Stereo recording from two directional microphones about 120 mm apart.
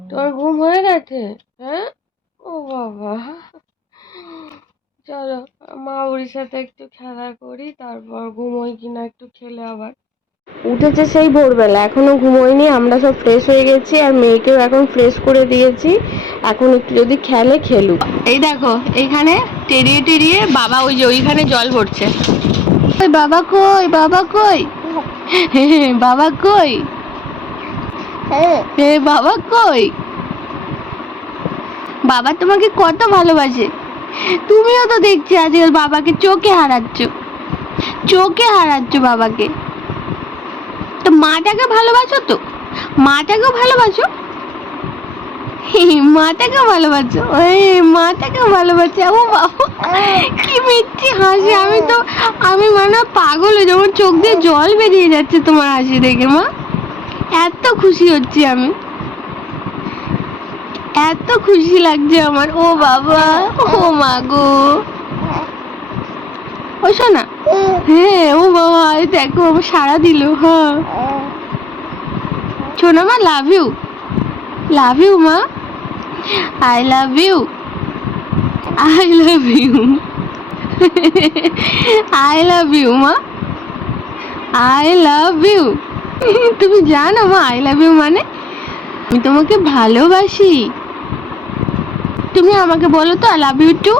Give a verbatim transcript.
তোর ঘুম হয়ে গেছে? হ্যাঁ, ও বাবা, চলো মা ওর সাথে একটু খেলা করি, তারপর ঘুমোই কিনা একটু খেলে আবার। উঠেছে সেই ভোরবেলা, এখনো ঘুমোয়নি। আমরা সব ফ্রেশ হয়ে গেছি আর মেয়েকেও এখন ফ্রেশ করে দিয়েছি। এখন একটু যদি খেলে খেলুক। এই দেখো এইখানে টেরিয়ে টেরিয়ে বাবা ওই যে ওইখানে জল ভরছে। ওই বাবা কই, বাবা কই, বাবা কই, হে বাবা কই, বাবা তোমাকে কত ভালোবাসে। তুমিও তো দেখছি আজকাল বাবাকে চোখে হারাচ্ছ, চোখে হারাচ্ছ বাবাকে। তো মাটাকে ভালোবাসো, তো মাটাকেও ভালোবাসো, মাটাকেও ভালোবাসো, ওই মাটাকেও ভালোবাসে। ও বাবা কি মিষ্টি হাসি, আমি তো আমি মানে পাগল হয়ে যাবো, চোখ দিয়ে জল বেরিয়ে যাচ্ছে তোমার হাসি দেখে মা। এত খুশি হচ্ছি আমি, এত খুশি লাগছে আমার। ও বাবা, ও মা গো, ও শোনা, হ্যাঁ ও বাবা দেখো সারা দিল। হ্যাঁ শোনা মা, লাভ ইউ, লাভ ইউ মা, I love you, I love you, I love you মা, আই লাভ ইউ। তুমি জানো মা আই লাভ ইউ মানে? আমি তোমাকে ভালোবাসি। তুমি আমাকে বলো তো আই লাভ ইউ টু।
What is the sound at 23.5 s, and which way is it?
Speech, 10° left (ahead or behind).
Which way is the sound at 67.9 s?
15° left (ahead or behind).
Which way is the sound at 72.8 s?
5° left (ahead or behind).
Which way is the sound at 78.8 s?
15° left (ahead or behind).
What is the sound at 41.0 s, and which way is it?
Speech, 10° left (ahead or behind).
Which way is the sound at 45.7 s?
15° left (ahead or behind).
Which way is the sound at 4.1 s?
30° left (ahead or behind).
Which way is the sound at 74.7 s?
10° left (ahead or behind).